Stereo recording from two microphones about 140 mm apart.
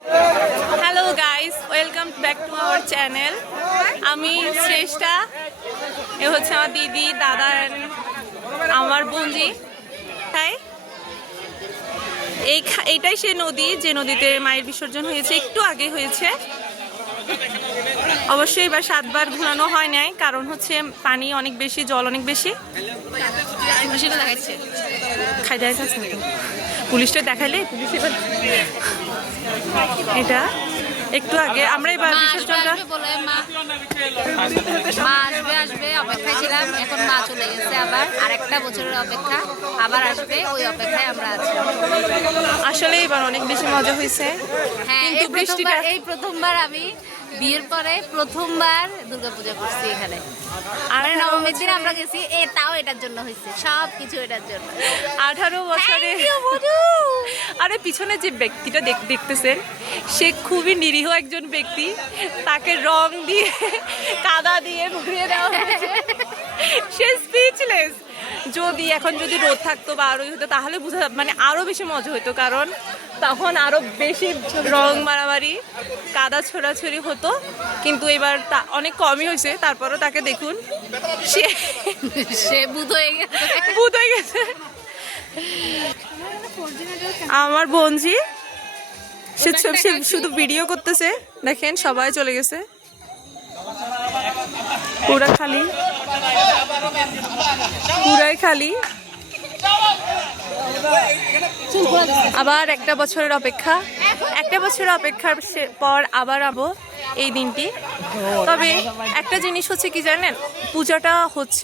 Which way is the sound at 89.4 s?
10° left (ahead or behind).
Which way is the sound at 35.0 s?
15° left (ahead or behind).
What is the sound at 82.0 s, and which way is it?
Speech, 20° left (ahead or behind).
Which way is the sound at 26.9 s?
5° left (ahead or behind).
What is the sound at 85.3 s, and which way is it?
Speech, 50° left (ahead or behind).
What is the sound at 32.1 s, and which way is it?
Speech, 40° left (ahead or behind).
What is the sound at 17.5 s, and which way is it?
Speech, 75° left (ahead or behind).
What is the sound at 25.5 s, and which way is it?
Speech, 5° left (ahead or behind).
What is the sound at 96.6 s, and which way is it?
Speech, 25° left (ahead or behind).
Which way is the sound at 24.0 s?
45° left (ahead or behind).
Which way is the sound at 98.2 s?
10° left (ahead or behind).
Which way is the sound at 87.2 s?
10° left (ahead or behind).